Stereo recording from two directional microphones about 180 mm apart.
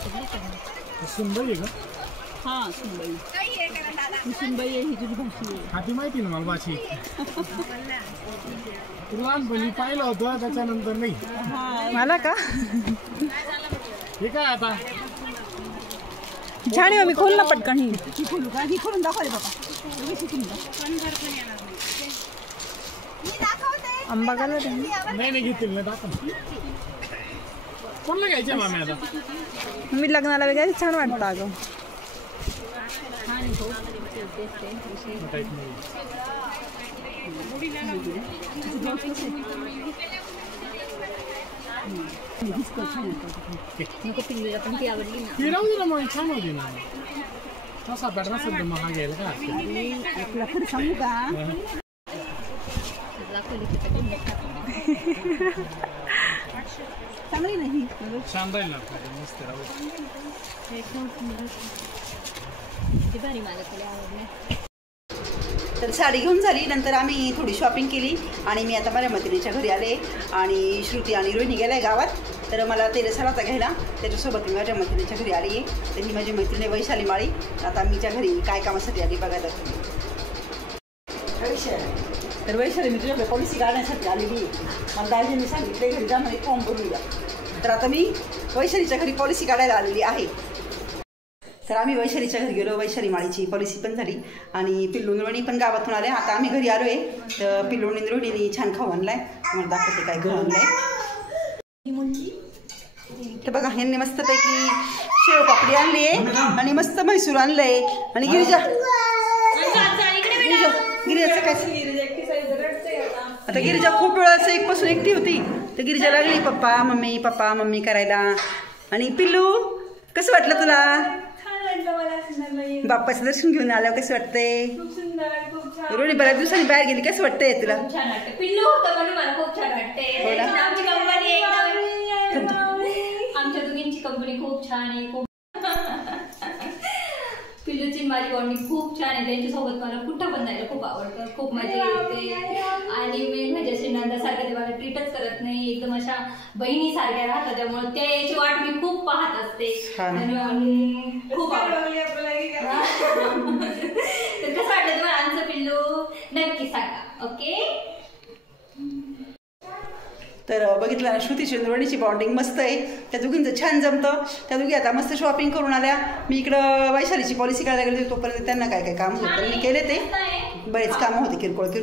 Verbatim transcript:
सुनबाई आहे का? हा सुनबाई. सुनबाई आहे ही तुझी भाषी आहे. हा ती माहिती ना मला भाषी. लहानपणी पाहिलं होतं त्याच्यानंतर नाही. मला का हे काय आता छान आहे. मी खोल ना पटकन. ही खोलू का? ही खोलून दाखव रे बाबा. आंबा घाला नाही नाही घेतील ना दाखव. कोणला घ्यायचे मामी आता? मी लग्नाला वगैरे छान वाटतं अगं. नको पिल्लूला पण ती आवडली ना. ती राहू दे ना मग छान होती ना. तसा पॅटर्न असेल तर महाग येईल का? तुला खरं सांगू का? चांगली नाही छान राहील ना. मस्त राहू. तर साडी घेऊन झाली. नंतर आम्ही थोडी शॉपिंग केली आणि मी आता माझ्या मैत्रिणीच्या घरी आले आणि श्रुती आणि रोहिणी गेलाय गावात. तर मला तेल सराचा घ्यायला त्याच्यासोबत मी माझ्या मैत्रिणीच्या घरी आली आहे. तर ही माझी मैत्रिणी वैशाली माळी. आता मीच्या घरी काय कामासाठी आली बघायला तुम्ही. तर वैशाली मी तुझ्याकडे पॉलिसी काढण्यासाठी आलेली. मला दाजींनी सांगितले घरी जा म्हणे फॉर्म भरूया. तर आता मी वैशालीच्या घरी पॉलिसी काढायला आलेली आहे. तर आम्ही वैशालीच्या घरी गेलो. वैशाली माळीची पॉलिसी पण झाली आणि पिल्लू निरोणी पण गावातून आले. आता आम्ही घरी आलो आहे. तर पिल्लू निरोणीने छान खाऊ आणलाय. मला दाखवते काय घेऊन आणलंय. तर बघा यांनी मस्तपैकी शेव पापडी आणली आहे आणि मस्त म्हैसूर आणलंय. आणि गिरिजा गिरिजा गिरिजाचं काय आता गिरिजा खूप वेळ असं एक पासून एकटी होती. तर गिरिजा लागली पप्पा मम्मी पप्पा मम्मी करायला. आणि पिल्लू कसं वाटलं तुला? बाप्पाचं दर्शन घेऊन आलं कसं वाटतंय? रोणी बऱ्याच दिवसांनी बाहेर गेली कसं वाटतंय तुला? पिल्लू होतं म्हणून मला खूप छान वाटतंय. आमची कंपनी आमच्या दोघींची कंपनी खूप छान आहे. खूप पिल्लूची माझी बॉन्डिंग खूप छान आहे. त्यांच्यासोबत मला कुठं पण जायला खूप आवडतं. खूप मजा येते आणि मेन म्हणजे असे नंदासारख्या ते मला ट्रीटच करत नाही. एकदम अशा बहिणी सारख्या राहतात. त्यामुळे त्या याची वाट मी खूप पाहत असते. खूप तर कसं वाटलं तुम्हाला आमचं पिल्लू? नक्की सांगा. ओके. तर बघितलं ना श्रुती चंद्रवणीची बॉन्डिंग मस्त आहे. त्या दोघींचं छान जमतं. त्या दोघी आता मस्त शॉपिंग करून आल्या. मी इकडं वैशालीची पॉलिसी काढायला गेली. तोपर्यंत त्यांना काय काय काम होतं मी केले. ते बरेच कामं होते किरकोळ किरकोळ.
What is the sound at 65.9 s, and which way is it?
A woman's voice, centre (ahead or behind).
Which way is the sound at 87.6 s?
10° right (ahead or behind).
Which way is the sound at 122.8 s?
15° left (ahead or behind).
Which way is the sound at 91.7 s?
5° right (ahead or behind).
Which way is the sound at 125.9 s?
10° left (ahead or behind).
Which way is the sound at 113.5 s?
5° left (ahead or behind).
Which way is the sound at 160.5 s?
Centre (ahead or behind).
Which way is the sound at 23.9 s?
20° left (ahead or behind).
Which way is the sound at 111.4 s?
5° left (ahead or behind).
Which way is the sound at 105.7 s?
5° left (ahead or behind).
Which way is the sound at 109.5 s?
55° left (ahead or behind).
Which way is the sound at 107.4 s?
5° left (ahead or behind).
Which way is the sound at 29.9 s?
15° left (ahead or behind).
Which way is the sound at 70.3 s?
5° right (ahead or behind).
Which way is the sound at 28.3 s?
25° left (ahead or behind).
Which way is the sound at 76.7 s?
5° right (ahead or behind).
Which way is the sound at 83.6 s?
10° right (ahead or behind).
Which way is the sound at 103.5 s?
5° left (ahead or behind).